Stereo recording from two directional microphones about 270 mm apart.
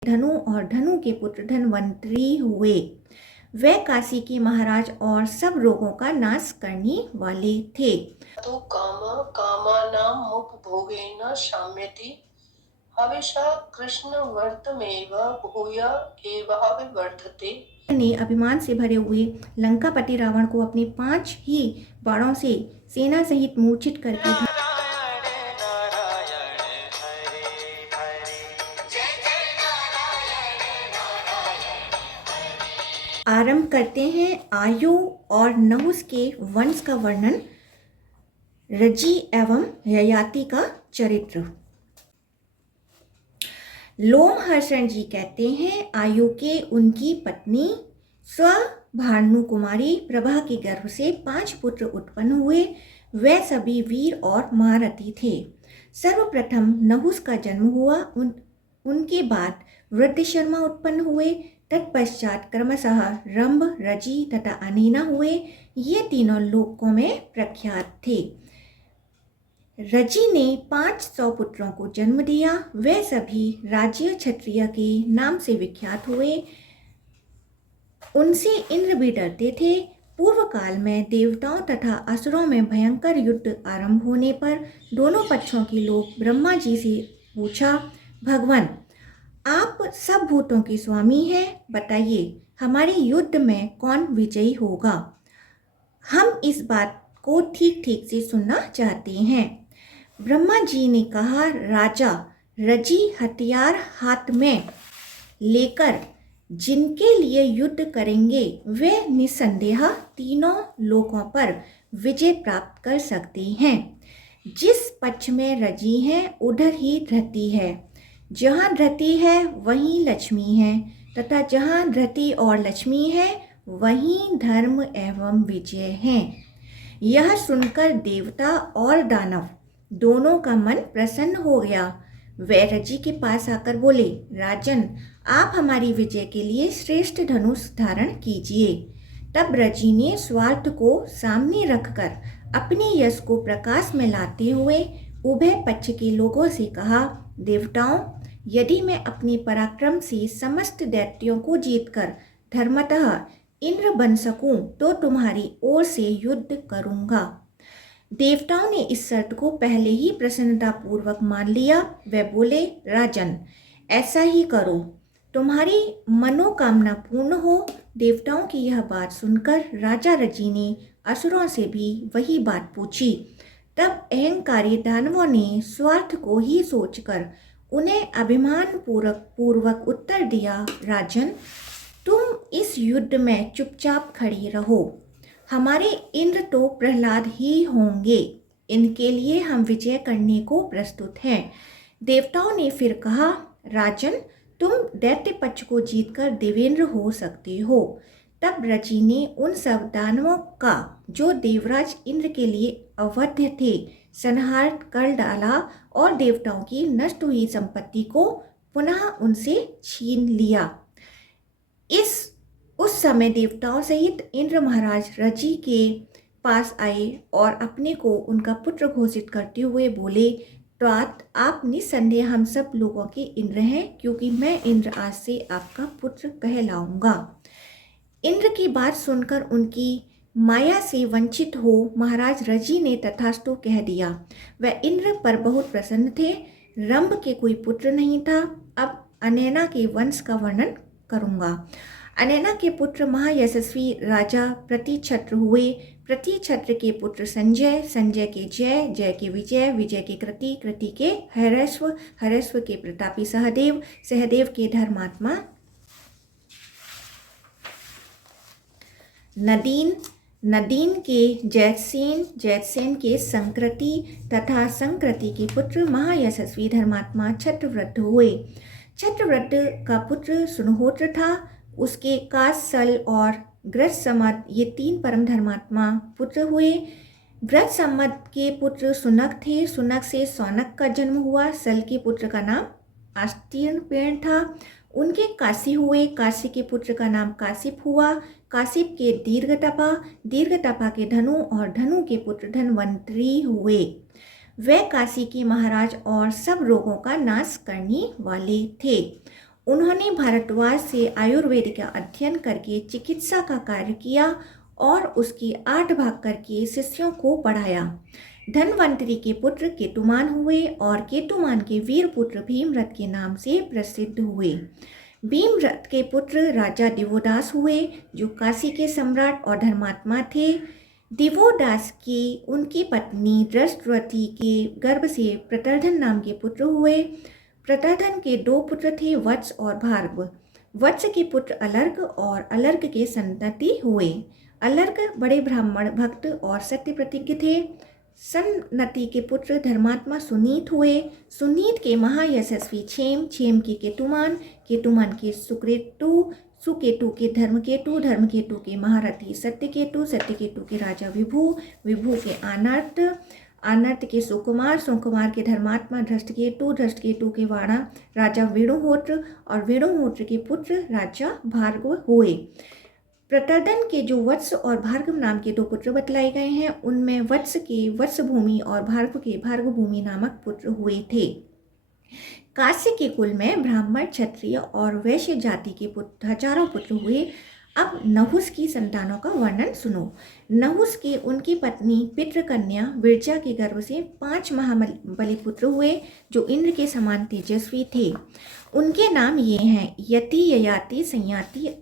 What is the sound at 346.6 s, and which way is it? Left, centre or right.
Speech, right.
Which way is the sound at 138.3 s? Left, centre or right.
Right.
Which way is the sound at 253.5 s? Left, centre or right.
Right.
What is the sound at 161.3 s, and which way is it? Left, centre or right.
Speech, right.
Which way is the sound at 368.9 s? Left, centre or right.
Right.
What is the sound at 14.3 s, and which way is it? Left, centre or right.
A woman's voice, right.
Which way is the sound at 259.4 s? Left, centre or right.
Right.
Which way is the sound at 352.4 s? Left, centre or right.
Right.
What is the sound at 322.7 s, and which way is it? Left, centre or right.
A woman's voice, right.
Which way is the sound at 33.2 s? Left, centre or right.
Right.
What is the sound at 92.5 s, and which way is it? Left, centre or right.
A woman's voice, right.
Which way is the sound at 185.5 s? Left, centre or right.
Right.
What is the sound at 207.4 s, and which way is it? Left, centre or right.
Speech, right.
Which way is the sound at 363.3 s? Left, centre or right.
Right.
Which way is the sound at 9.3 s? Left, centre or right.
Right.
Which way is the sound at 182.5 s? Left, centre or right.
Right.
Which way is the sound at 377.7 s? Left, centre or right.
Right.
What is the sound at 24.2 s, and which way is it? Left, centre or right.
Music, centre.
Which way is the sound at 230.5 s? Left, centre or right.
Right.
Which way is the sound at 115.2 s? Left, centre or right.
Right.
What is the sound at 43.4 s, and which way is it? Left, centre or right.
Speech, right.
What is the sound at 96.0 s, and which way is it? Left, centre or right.
A woman's voice, right.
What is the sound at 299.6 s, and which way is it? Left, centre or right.
Speech, right.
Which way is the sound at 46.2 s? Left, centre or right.
Right.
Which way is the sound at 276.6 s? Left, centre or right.
Right.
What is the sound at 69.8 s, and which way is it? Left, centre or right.
Speech, right.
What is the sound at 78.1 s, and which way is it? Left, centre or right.
Speech, right.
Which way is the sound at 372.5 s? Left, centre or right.
Right.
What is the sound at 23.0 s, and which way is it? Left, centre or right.
Speech, right.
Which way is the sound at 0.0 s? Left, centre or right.
Right.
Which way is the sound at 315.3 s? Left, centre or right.
Right.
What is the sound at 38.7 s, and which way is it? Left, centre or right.
Speech, right.